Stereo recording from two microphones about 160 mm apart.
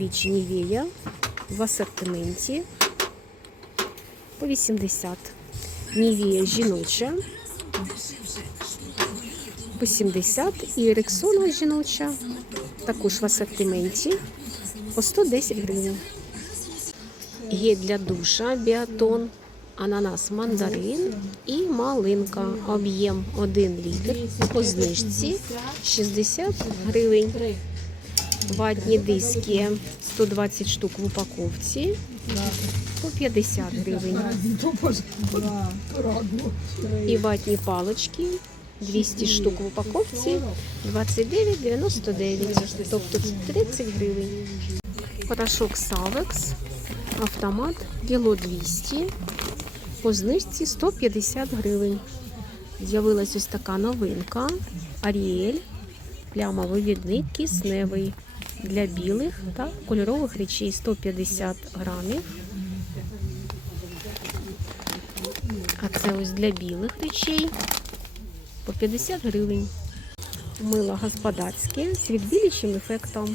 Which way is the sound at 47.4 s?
15° right (ahead or behind).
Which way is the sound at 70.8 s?
5° right (ahead or behind).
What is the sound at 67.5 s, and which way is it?
Speech, 30° right (ahead or behind).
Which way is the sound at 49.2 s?
40° right (ahead or behind).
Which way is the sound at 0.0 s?
15° right (ahead or behind).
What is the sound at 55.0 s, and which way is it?
Speech, 10° right (ahead or behind).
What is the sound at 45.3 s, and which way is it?
Speech, 20° right (ahead or behind).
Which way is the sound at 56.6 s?
5° right (ahead or behind).